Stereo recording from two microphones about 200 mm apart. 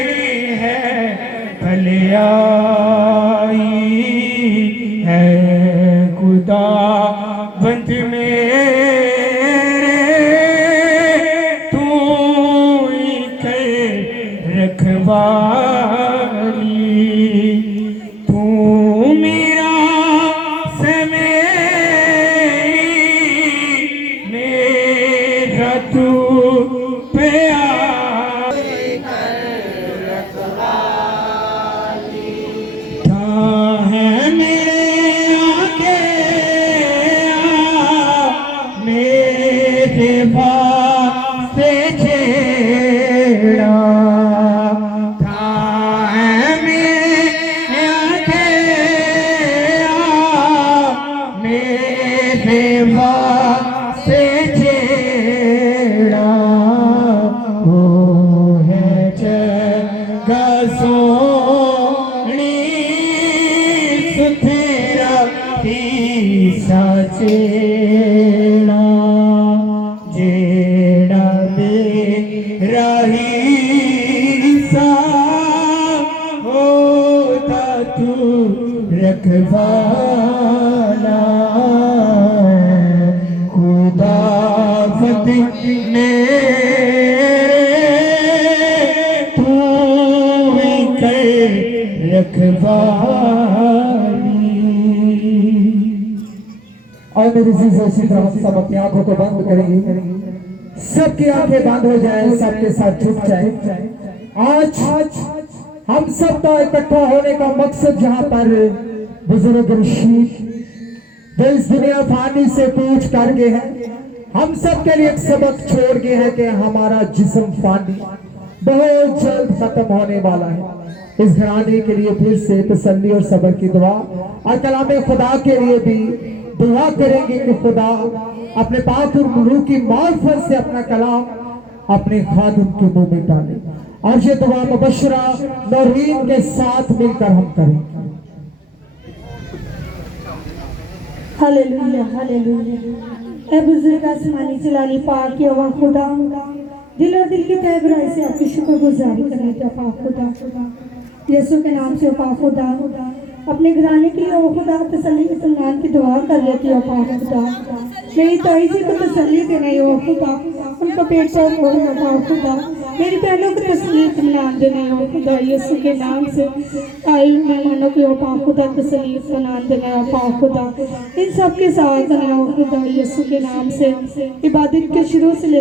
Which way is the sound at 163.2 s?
35° right (ahead or behind).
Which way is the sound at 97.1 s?
35° right (ahead or behind).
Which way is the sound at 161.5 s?
15° right (ahead or behind).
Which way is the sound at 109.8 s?
45° right (ahead or behind).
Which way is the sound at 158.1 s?
30° right (ahead or behind).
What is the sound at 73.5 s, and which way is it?
Music, 40° left (ahead or behind).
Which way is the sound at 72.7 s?
40° left (ahead or behind).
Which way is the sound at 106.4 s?
35° right (ahead or behind).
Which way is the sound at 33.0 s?
35° right (ahead or behind).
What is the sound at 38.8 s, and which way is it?
Chant, 35° right (ahead or behind).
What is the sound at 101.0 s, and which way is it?
A man's voice, 45° right (ahead or behind).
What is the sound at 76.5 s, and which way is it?
Singing, 40° left (ahead or behind).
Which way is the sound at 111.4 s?
40° right (ahead or behind).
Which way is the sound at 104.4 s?
45° right (ahead or behind).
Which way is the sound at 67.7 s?
40° left (ahead or behind).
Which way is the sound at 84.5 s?
10° left (ahead or behind).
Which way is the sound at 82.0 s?
30° left (ahead or behind).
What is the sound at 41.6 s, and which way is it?
Music, 30° right (ahead or behind).